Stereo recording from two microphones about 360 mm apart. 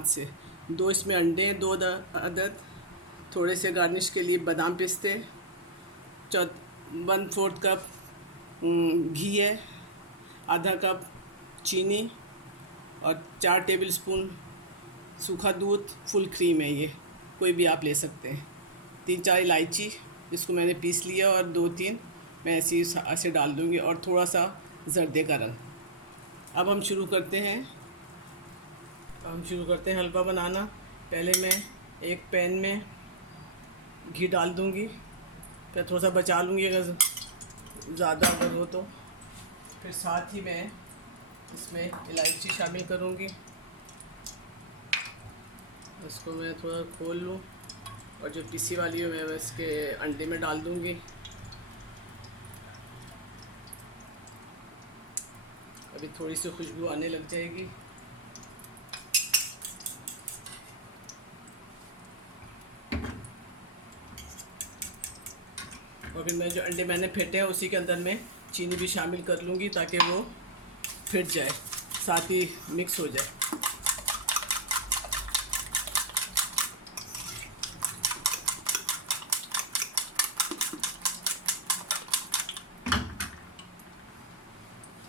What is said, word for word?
से दो इसमें अंडे हैं, दो अदद, थोड़े से गार्निश के लिए बादाम पिस्ते, चौथ वन फोर्थ कप घी है, आधा कप चीनी और चार टेबल स्पून सूखा दूध, फुल क्रीम है, ये कोई भी आप ले सकते हैं। तीन चार इलायची, इसको मैंने पीस लिया और दो तीन मैं ऐसे ऐसे डाल दूँगी और थोड़ा सा जर्दे का रंग। अब हम शुरू करते हैं हम शुरू करते हैं हलवा बनाना। पहले मैं एक पैन में घी डाल दूँगी, फिर थोड़ा सा बचा लूँगी अगर ज़्यादा अगर हो तो। फिर साथ ही मैं इसमें इलायची शामिल करूँगी, इसको मैं थोड़ा खोल लूँ और जो पिसी वाली है मैं इसके अंडे में डाल दूँगी। अभी थोड़ी सी खुशबू आने लग जाएगी। और फिर मैं जो अंडे मैंने फेंटे हैं उसी के अंदर मैं चीनी भी शामिल कर लूँगी ताकि वो फिट जाए, साथ ही मिक्स हो जाए।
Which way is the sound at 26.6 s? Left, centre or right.
Centre.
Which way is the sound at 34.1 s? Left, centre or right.
Centre.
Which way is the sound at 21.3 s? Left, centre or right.
Right.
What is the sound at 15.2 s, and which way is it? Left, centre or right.
Speech, centre.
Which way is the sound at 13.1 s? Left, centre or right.
Centre.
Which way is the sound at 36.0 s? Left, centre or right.
Right.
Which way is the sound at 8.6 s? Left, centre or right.
Right.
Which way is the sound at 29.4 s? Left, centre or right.
Centre.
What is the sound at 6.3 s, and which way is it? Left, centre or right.
Speech, centre.